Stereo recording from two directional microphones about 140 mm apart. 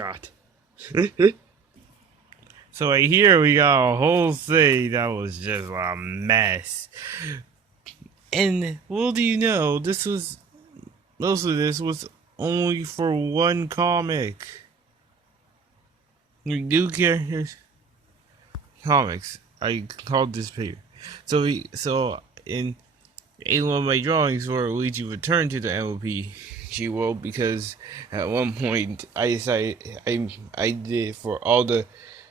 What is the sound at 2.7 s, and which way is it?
Speech, 20° right (ahead or behind).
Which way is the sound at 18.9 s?
25° right (ahead or behind).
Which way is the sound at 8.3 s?
Centre (ahead or behind).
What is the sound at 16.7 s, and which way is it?
Speech, 15° right (ahead or behind).